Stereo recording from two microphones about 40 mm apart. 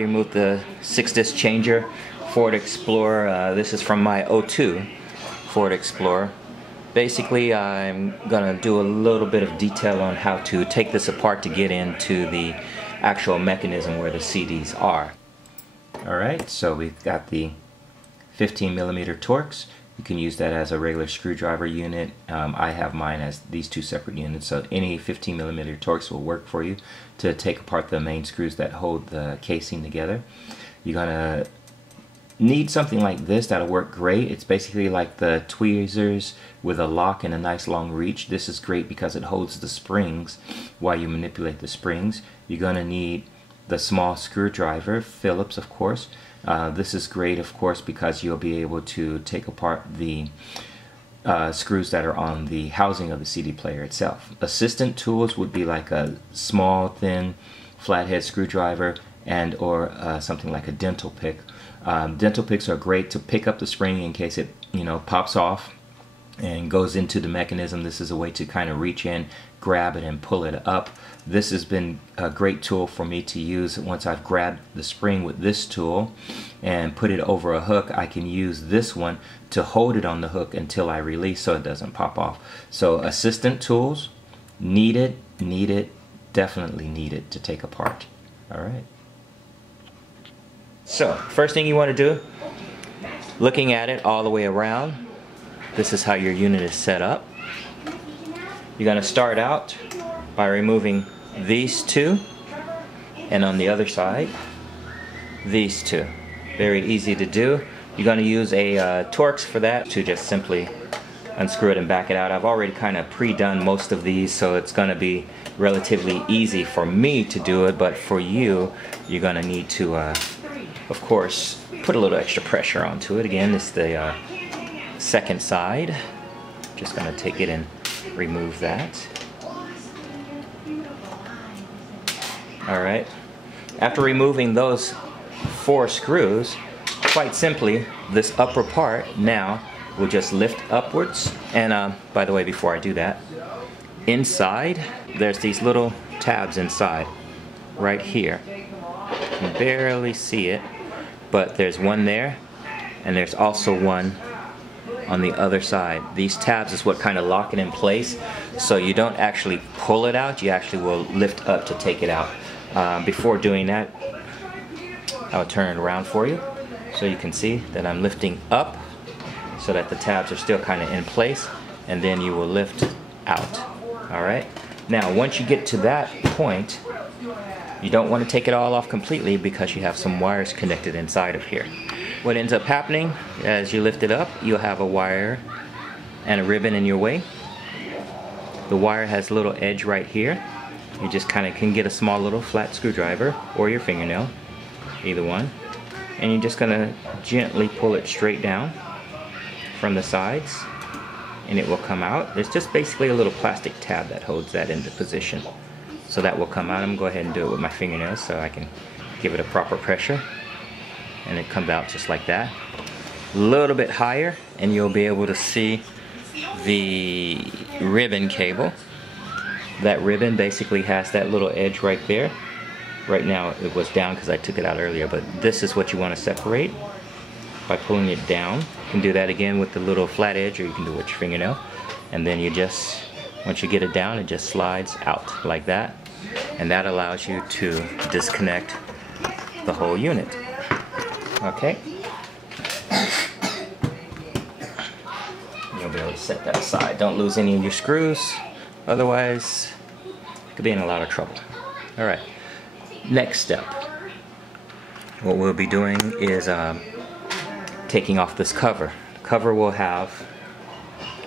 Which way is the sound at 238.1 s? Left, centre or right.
Centre.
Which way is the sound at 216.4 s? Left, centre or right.
Centre.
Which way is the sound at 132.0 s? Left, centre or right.
Centre.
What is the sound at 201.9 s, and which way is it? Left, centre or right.
Speech, right.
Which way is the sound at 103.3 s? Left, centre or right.
Right.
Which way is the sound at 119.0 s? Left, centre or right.
Right.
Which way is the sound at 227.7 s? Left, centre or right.
Right.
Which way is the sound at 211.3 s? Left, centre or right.
Right.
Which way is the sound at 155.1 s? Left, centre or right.
Right.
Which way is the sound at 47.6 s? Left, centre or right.
Centre.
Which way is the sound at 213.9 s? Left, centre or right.
Right.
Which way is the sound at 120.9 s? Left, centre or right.
Centre.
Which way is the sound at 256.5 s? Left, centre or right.
Right.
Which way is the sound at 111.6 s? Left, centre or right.
Right.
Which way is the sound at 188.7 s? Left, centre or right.
Right.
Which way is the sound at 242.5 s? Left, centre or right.
Centre.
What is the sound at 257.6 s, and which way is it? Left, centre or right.
Speech, centre.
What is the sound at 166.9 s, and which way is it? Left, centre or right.
Speech, centre.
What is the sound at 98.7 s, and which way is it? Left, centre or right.
Speech, centre.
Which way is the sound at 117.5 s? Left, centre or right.
Right.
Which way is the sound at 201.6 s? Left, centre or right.
Centre.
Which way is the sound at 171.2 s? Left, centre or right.
Right.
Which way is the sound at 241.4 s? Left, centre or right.
Right.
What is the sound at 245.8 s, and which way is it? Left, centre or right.
Speech, centre.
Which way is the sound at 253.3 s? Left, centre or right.
Right.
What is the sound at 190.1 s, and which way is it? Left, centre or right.
Speech, right.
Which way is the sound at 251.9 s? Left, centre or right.
Right.